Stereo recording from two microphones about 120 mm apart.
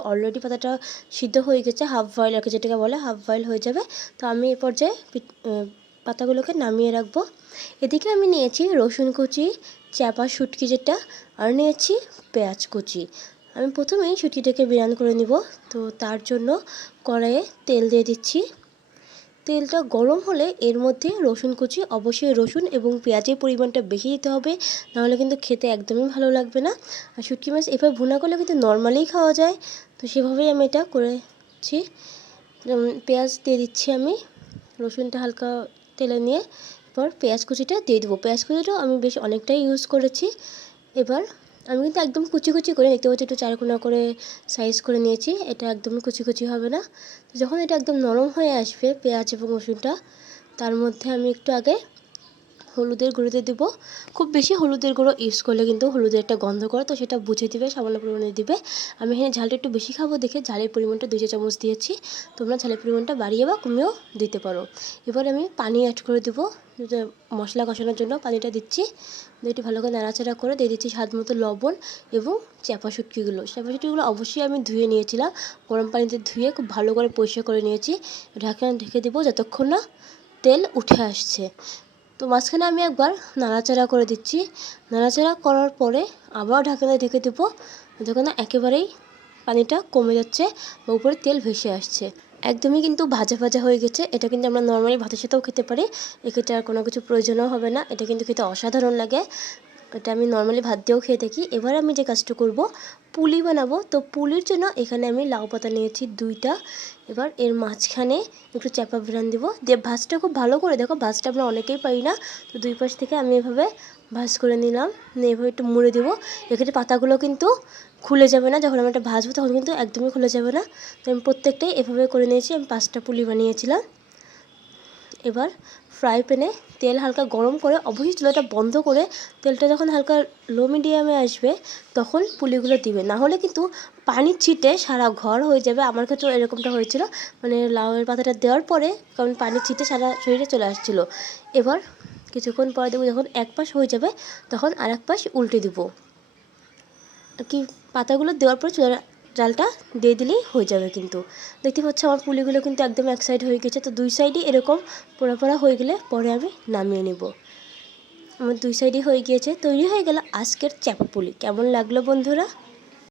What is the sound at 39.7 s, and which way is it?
Speech, 30° right (ahead or behind).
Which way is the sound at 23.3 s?
55° right (ahead or behind).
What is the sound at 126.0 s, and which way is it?
Speech, 20° right (ahead or behind).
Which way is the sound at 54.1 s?
65° right (ahead or behind).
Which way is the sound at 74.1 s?
30° right (ahead or behind).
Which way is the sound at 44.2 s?
30° right (ahead or behind).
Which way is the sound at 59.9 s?
30° right (ahead or behind).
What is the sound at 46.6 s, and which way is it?
Speech, 25° right (ahead or behind).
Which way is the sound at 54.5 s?
45° right (ahead or behind).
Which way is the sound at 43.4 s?
40° right (ahead or behind).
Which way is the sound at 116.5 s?
20° right (ahead or behind).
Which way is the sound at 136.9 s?
15° right (ahead or behind).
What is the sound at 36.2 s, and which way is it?
Speech, 25° right (ahead or behind).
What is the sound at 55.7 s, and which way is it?
A woman's voice, 30° right (ahead or behind).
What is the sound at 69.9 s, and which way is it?
A woman's voice, 25° right (ahead or behind).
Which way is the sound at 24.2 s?
40° right (ahead or behind).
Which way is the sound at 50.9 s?
25° right (ahead or behind).